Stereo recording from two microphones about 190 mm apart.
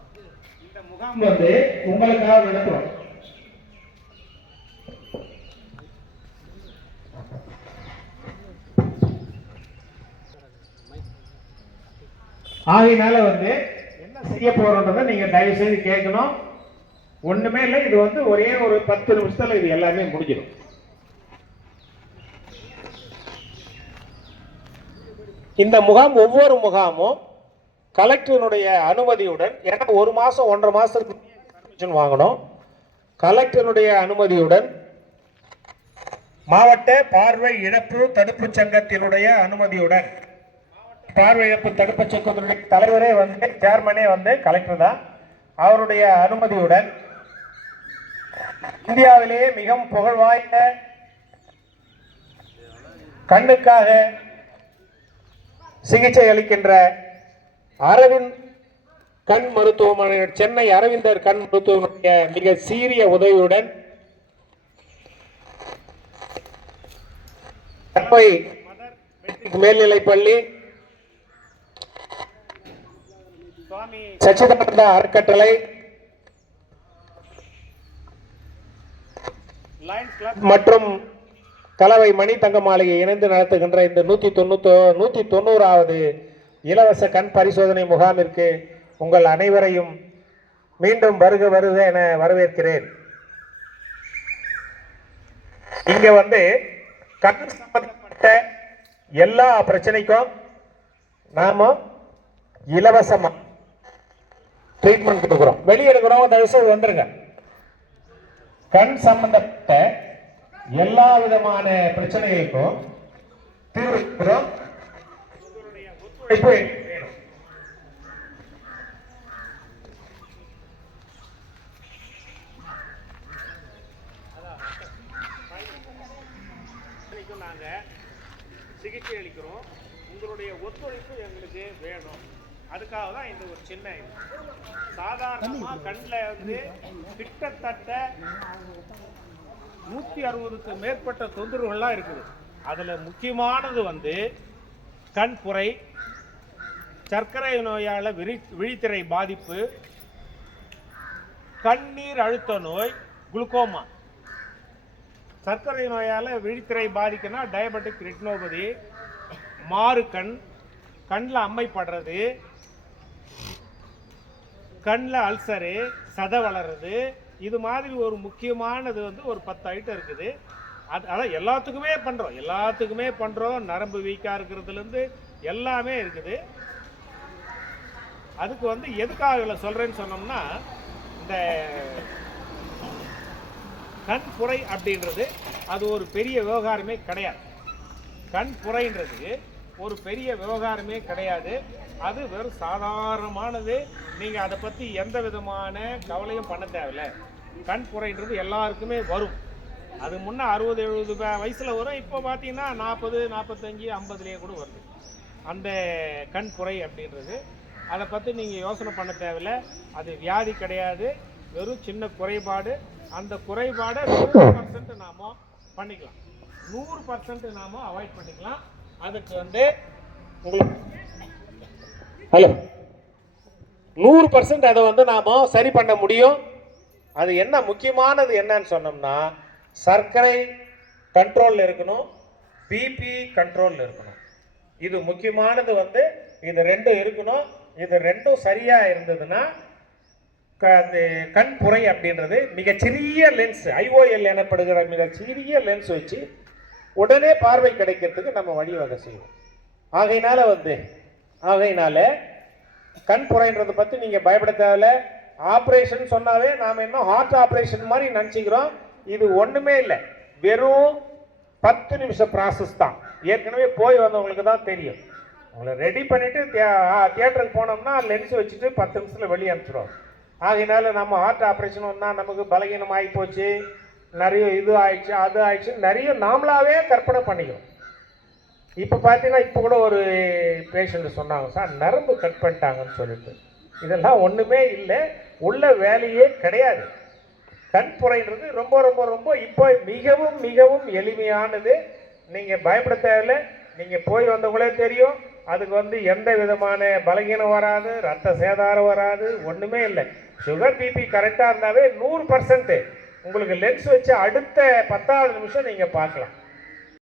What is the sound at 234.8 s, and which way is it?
A man's voice, 55° right (ahead or behind).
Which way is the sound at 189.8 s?
Centre (ahead or behind).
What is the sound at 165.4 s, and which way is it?
A man's voice, 5° right (ahead or behind).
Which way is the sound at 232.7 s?
65° right (ahead or behind).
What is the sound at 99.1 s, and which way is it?
A man's voice, 10° right (ahead or behind).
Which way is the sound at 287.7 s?
15° right (ahead or behind).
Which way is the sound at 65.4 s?
20° right (ahead or behind).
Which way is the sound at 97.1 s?
10° right (ahead or behind).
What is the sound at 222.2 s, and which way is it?
A man's voice, 30° right (ahead or behind).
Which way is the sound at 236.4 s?
40° right (ahead or behind).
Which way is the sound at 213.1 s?
5° right (ahead or behind).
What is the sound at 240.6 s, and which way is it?
A man's voice, 60° right (ahead or behind).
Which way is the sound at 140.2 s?
10° right (ahead or behind).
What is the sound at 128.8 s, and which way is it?
Speech, 5° right (ahead or behind).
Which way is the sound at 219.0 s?
30° right (ahead or behind).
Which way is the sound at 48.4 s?
20° right (ahead or behind).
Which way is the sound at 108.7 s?
35° right (ahead or behind).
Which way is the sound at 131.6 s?
10° left (ahead or behind).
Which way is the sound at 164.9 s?
5° right (ahead or behind).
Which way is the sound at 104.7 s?
25° right (ahead or behind).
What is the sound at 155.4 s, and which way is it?
A man's voice, 15° right (ahead or behind).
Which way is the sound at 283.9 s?
15° right (ahead or behind).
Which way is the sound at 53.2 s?
20° right (ahead or behind).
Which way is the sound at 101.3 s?
15° right (ahead or behind).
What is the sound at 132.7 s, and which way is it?
Speech, 5° left (ahead or behind).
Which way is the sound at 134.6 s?
10° right (ahead or behind).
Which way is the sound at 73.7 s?
10° right (ahead or behind).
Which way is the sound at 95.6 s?
10° right (ahead or behind).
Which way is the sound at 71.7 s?
25° right (ahead or behind).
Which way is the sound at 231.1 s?
35° right (ahead or behind).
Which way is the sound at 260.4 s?
Centre (ahead or behind).